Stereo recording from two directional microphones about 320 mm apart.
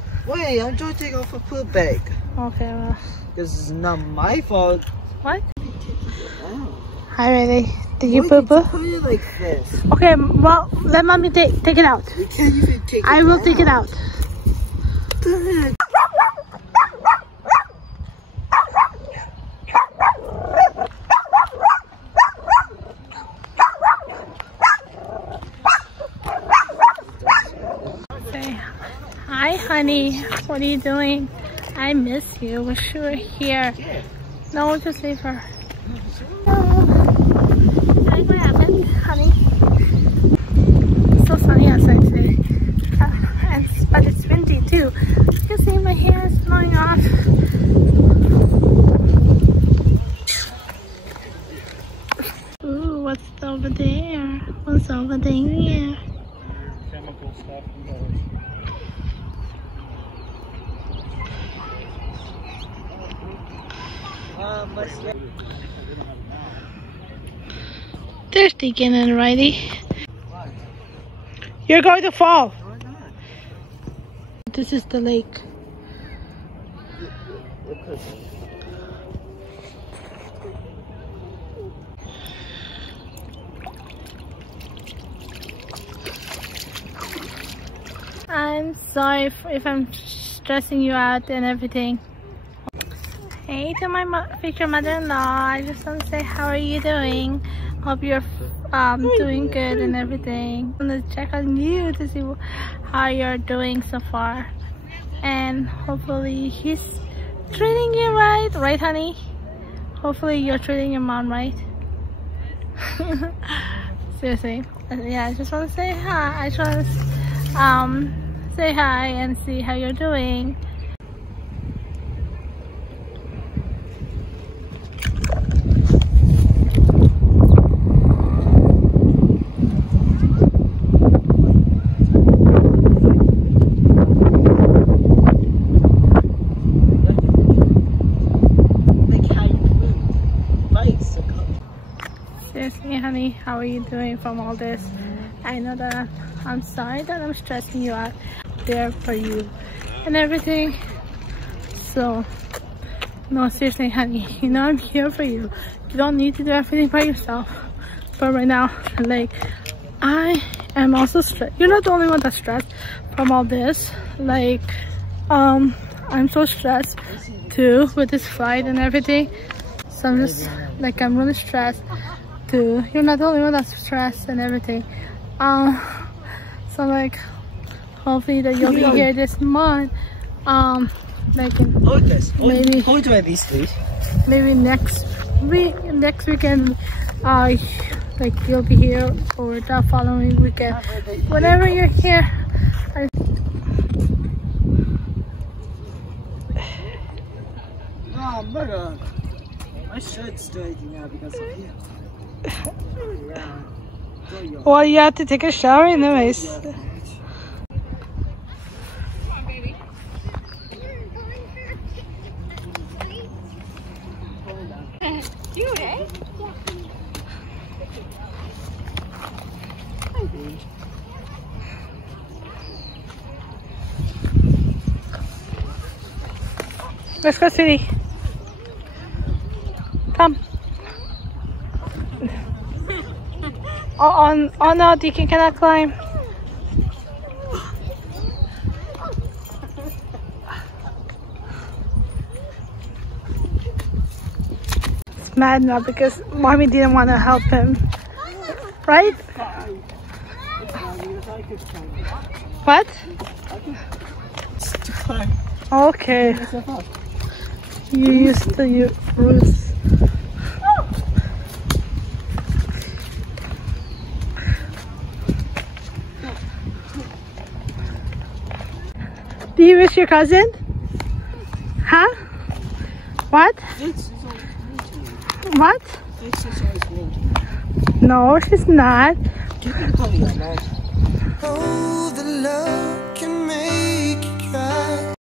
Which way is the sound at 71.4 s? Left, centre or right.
Centre.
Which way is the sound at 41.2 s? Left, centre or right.
Centre.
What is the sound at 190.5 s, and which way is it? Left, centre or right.
Speech, centre.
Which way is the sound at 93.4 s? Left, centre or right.
Centre.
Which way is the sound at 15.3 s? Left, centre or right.
Centre.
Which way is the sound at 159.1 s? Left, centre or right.
Centre.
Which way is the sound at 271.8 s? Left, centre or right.
Centre.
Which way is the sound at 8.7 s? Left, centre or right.
Centre.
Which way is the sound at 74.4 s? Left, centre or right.
Centre.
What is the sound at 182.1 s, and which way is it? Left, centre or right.
Speech, centre.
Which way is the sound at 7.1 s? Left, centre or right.
Centre.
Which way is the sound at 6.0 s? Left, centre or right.
Centre.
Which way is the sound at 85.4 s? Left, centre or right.
Centre.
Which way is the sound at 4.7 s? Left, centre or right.
Centre.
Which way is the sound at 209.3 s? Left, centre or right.
Left.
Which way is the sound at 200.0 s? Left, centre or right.
Centre.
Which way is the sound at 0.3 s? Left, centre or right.
Centre.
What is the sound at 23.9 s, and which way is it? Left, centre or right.
Dog, centre.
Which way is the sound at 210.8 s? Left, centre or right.
Left.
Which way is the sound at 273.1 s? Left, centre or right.
Centre.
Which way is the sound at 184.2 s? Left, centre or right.
Centre.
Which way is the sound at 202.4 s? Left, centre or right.
Centre.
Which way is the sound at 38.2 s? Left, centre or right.
Centre.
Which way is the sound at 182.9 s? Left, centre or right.
Right.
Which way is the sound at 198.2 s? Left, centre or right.
Centre.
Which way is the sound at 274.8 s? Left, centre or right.
Centre.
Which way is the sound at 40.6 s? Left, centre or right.
Right.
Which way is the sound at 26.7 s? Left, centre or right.
Centre.